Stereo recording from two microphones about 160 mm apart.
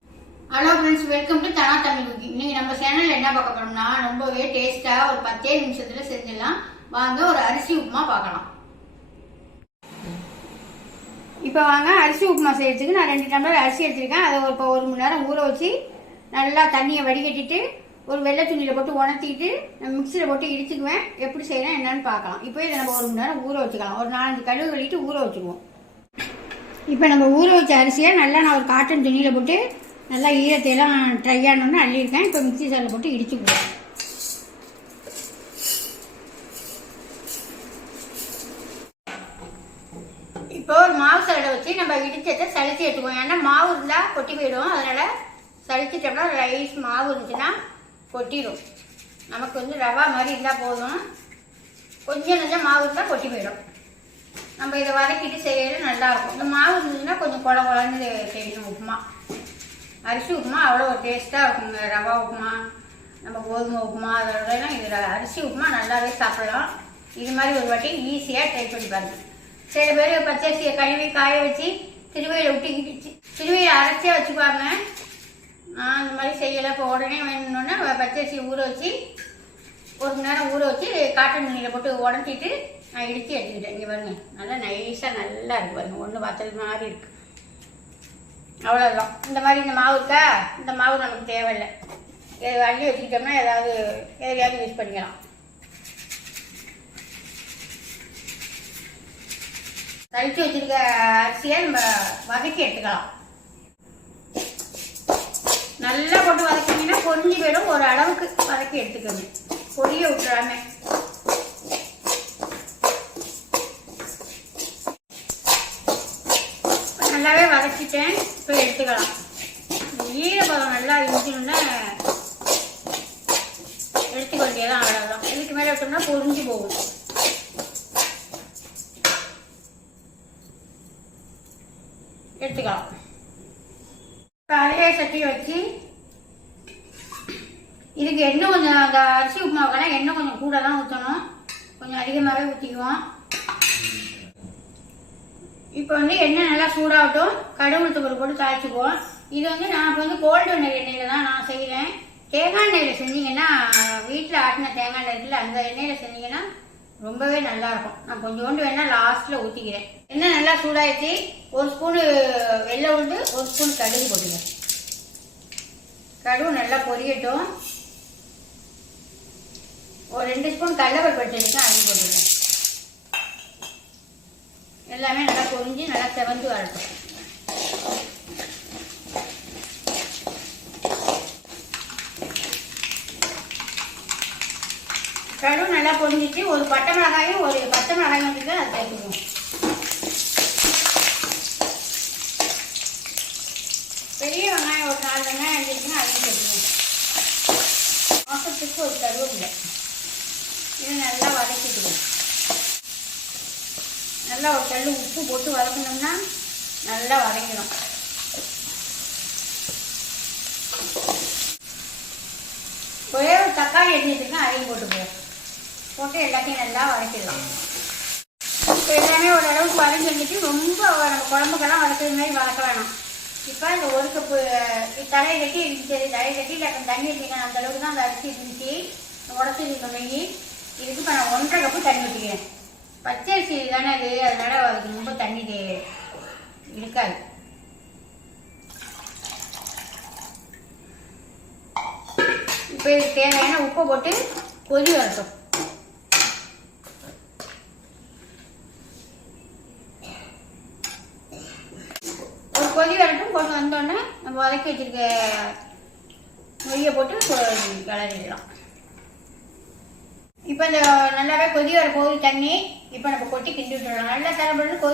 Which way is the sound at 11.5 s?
15° right (ahead or behind).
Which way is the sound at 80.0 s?
Centre (ahead or behind).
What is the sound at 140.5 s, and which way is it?
A woman's voice, 20° right (ahead or behind).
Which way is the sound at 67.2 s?
Centre (ahead or behind).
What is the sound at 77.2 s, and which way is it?
A woman's voice, centre (ahead or behind).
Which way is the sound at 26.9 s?
50° left (ahead or behind).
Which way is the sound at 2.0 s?
Centre (ahead or behind).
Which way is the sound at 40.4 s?
Centre (ahead or behind).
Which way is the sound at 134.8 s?
20° right (ahead or behind).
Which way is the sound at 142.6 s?
20° right (ahead or behind).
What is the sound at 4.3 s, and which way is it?
A woman's voice, centre (ahead or behind).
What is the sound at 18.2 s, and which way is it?
A woman's voice, 20° right (ahead or behind).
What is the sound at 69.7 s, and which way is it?
A woman's voice, centre (ahead or behind).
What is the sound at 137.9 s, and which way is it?
A woman's voice, 20° right (ahead or behind).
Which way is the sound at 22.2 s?
20° right (ahead or behind).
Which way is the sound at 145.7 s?
20° right (ahead or behind).